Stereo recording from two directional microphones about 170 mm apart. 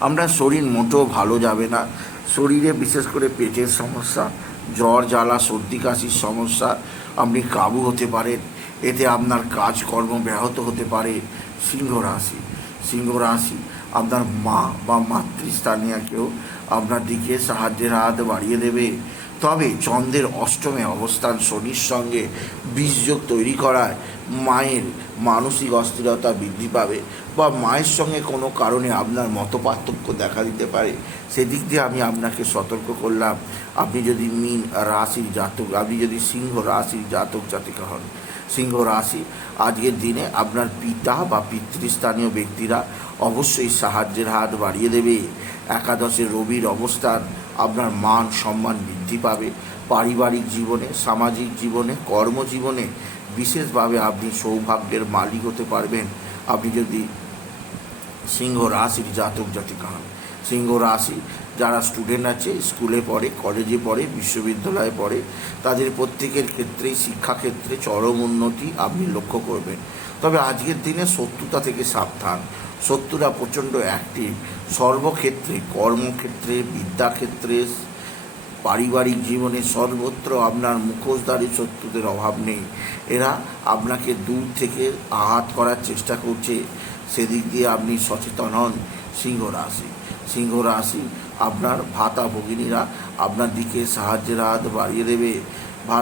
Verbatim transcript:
আমরা শরীর মোটেও ভালো যাবে না। শরীরে বিশেষ করে পেটের সমস্যা, জ্বর জ্বালা সর্দি কাশির সমস্যা আপনি কাবু হতে পারেন। এতে আপনার কাজকর্ম ব্যাহত হতে পারে। সিংহ রাশি সিংহ রাশি আপনার মা বা মাতৃস্থানীয় কেউ আপনার দিকে সাহায্যের হাত বাড়িয়ে দেবে। তবে চন্দ্রের অষ্টমে অবস্থান শনির সঙ্গে বীজযোগ তৈরি করায় মায়ের মানসিক অস্থিরতা বৃদ্ধি পাবে বা মায়ের সঙ্গে কোনো কারণে আপনার মতপার্থক্য দেখা দিতে পারে। সেদিক দিয়ে আমি আপনাকে সতর্ক করলাম। আপনি যদি মীন রাশির জাতক, আপনি যদি সিংহ রাশির জাতক জাতিকা হন, সিংহ রাশি আজকের দিনে আপনার পিতা বা পিতৃস্থানীয় ব্যক্তিরা অবশ্যই সাহায্যের হাত বাড়িয়ে দেবে। একাদশে রবির অবস্থান আপনার মান সম্মান বৃদ্ধি পাবে। পারিবারিক জীবনে, সামাজিক জীবনে, কর্মজীবনে বিশেষভাবে আপনি সৌভাগ্যের মালিক হতে পারবেন। আপনি যদি সিংহ রাশির জাতক জাতিকা হন, সিংহ রাশি যারা স্টুডেন্ট আছে, স্কুলে পড়ে, কলেজে পড়ে, বিশ্ববিদ্যালয়ে পড়ে, তাদের প্রত্যেকের ক্ষেত্রেই শিক্ষাক্ষেত্রে চরম উন্নতি আপনি লক্ষ্য করবেন। তবে আজকের দিনে শত্রুতা থেকে সাবধান। শত্রুরা প্রচণ্ড অ্যাক্টিভ সর্বক্ষেত্রে, কর্মক্ষেত্রে, বিদ্যাক্ষেত্রে, পারিবারিক জীবনে সর্বত্র আপনার মুখোশধারী শত্রুদের অভাব নেই। এরা আপনাকে দূর থেকে আঘাত করার চেষ্টা করছে। সেদিক দিয়ে আপনি সচেতন হন। সিংহ রাশি সিংহ রাশি আপনার ভাতা ভগিনীরা আপনার দিকে সাহায্যের হাত বাড়িয়ে দেবে।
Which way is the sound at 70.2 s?
15° right (ahead or behind).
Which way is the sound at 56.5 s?
20° right (ahead or behind).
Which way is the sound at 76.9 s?
15° right (ahead or behind).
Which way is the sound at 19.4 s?
5° right (ahead or behind).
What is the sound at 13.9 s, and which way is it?
A man's voice, 15° right (ahead or behind).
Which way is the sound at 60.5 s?
20° right (ahead or behind).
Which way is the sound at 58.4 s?
15° right (ahead or behind).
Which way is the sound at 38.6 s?
15° right (ahead or behind).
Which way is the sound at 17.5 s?
10° right (ahead or behind).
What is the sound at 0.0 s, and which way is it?
A man's voice, centre (ahead or behind).